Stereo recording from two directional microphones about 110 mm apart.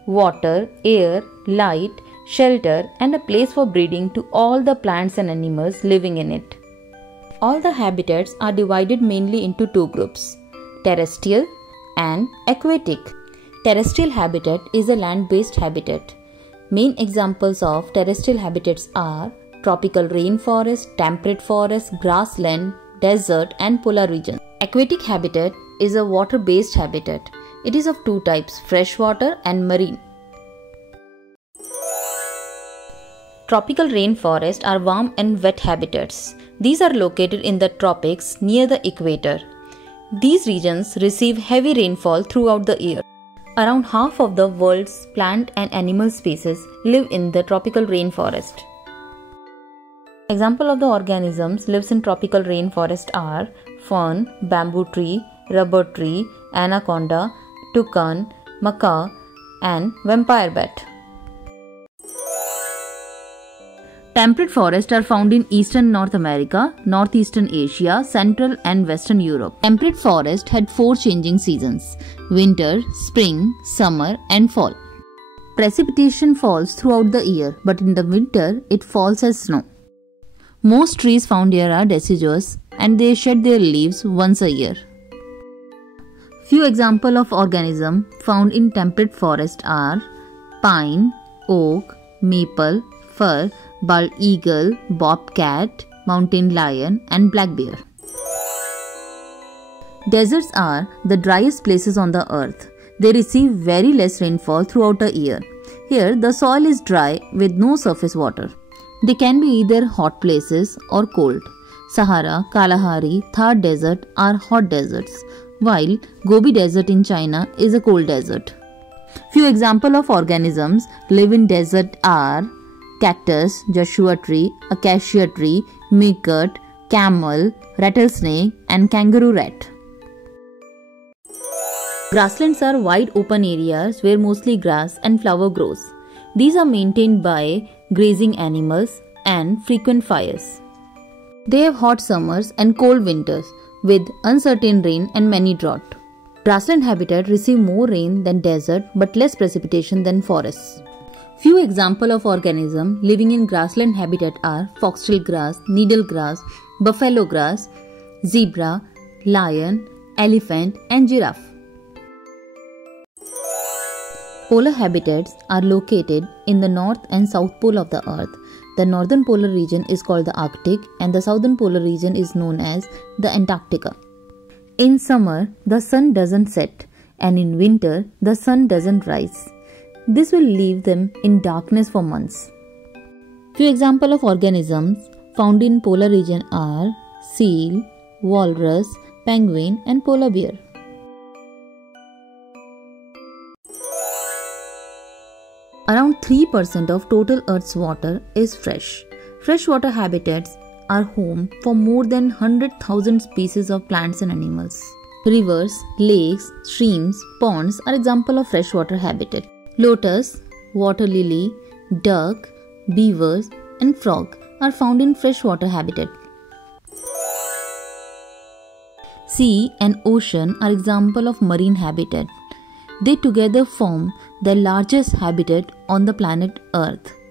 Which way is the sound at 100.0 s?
25° right (ahead or behind).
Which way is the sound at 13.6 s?
55° right (ahead or behind).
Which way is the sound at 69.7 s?
35° right (ahead or behind).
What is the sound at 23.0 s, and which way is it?
Speech, 50° right (ahead or behind).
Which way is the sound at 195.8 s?
35° right (ahead or behind).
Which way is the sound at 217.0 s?
Centre (ahead or behind).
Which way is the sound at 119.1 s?
25° right (ahead or behind).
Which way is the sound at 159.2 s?
40° right (ahead or behind).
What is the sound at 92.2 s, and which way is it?
Speech, 35° right (ahead or behind).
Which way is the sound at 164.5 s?
35° right (ahead or behind).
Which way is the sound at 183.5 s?
40° right (ahead or behind).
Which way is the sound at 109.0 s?
50° right (ahead or behind).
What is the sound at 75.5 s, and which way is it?
A woman's voice, 25° right (ahead or behind).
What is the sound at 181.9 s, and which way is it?
Speech, 20° right (ahead or behind).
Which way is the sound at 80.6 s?
40° right (ahead or behind).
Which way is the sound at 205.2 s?
35° right (ahead or behind).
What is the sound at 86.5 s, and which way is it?
A woman's voice, 30° right (ahead or behind).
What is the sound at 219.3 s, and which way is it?
Speech, 50° right (ahead or behind).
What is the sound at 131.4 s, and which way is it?
Music, centre (ahead or behind).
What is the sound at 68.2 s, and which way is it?
A woman's voice, 20° right (ahead or behind).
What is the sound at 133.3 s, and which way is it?
A woman's voice, 45° right (ahead or behind).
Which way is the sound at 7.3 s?
65° right (ahead or behind).